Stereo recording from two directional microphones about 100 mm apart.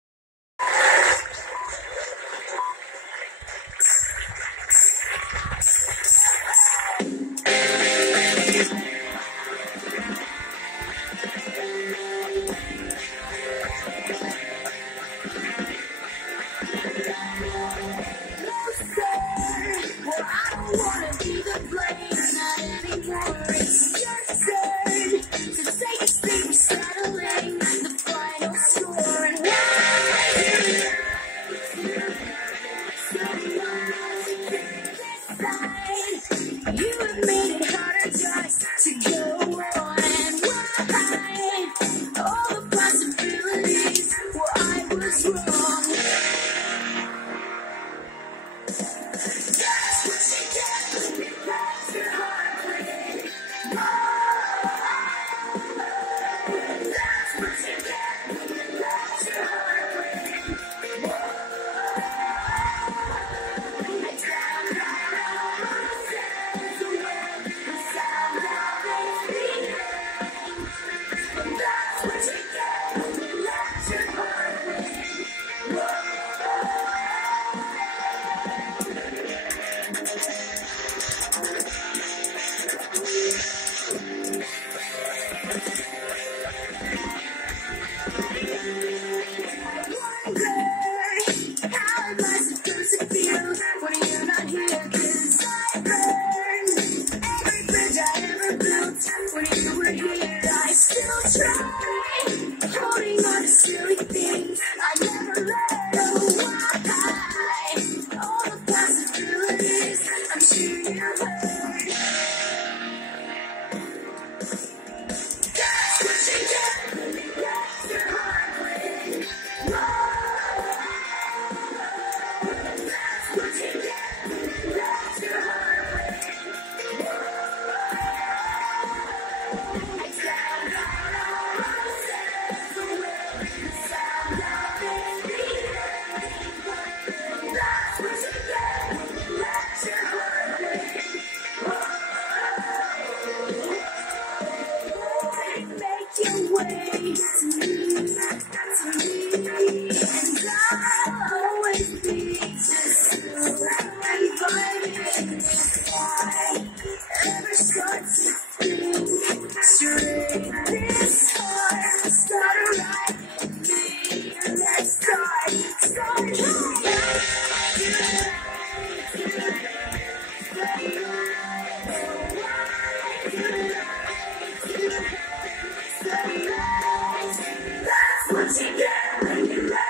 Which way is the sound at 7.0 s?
15° right (ahead or behind).